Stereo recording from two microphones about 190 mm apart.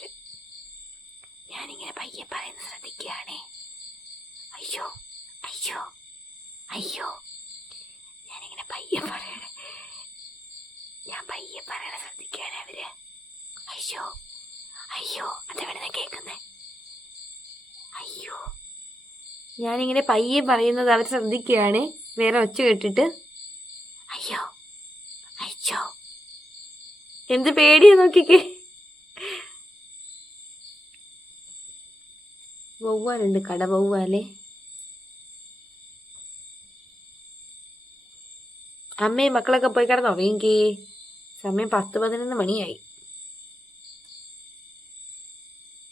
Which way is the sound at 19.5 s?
5° left (ahead or behind).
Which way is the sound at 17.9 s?
5° left (ahead or behind).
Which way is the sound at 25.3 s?
Centre (ahead or behind).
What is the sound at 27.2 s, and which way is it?
A woman's voice, centre (ahead or behind).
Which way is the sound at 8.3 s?
5° left (ahead or behind).